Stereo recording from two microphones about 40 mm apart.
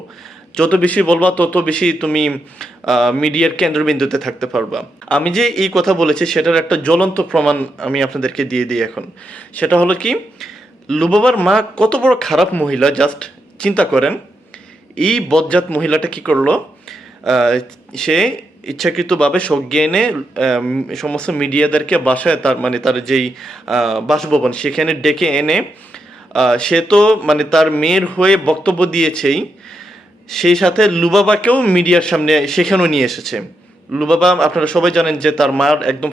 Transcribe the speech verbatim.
যত বেশি বলবা তত বেশি তুমি মিডিয়ার কেন্দ্রবিন্দুতে থাকতে পারবা। আমি যে এই কথা বলেছি সেটার একটা জ্বলন্ত প্রমাণ আমি আপনাদেরকে দিয়ে দিই এখন। সেটা হলো কি, লুবাবার মা কত বড় খারাপ মহিলা, জাস্ট চিন্তা করেন। এই বজ্জাত মহিলাটা কি করলো, সে ইচ্ছাকৃতভাবে সজ্ঞে এনে সমস্ত মিডিয়াদেরকে বাসায়, তার মানে তার যেই বাসভবন সেখানে ডেকে এনে, সে তো মানে তার মেয়ের হয়ে বক্তব্য দিয়েছেই, সেই সাথে লুবাবাকেও মিডিয়ার সামনে সেখানেও নিয়ে এসেছে। লুবাবা আপনারা সবাই জানেন যে তার মার একদম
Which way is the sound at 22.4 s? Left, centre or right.
Left.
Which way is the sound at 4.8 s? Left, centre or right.
Left.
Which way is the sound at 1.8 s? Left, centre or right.
Left.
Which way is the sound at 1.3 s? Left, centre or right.
Left.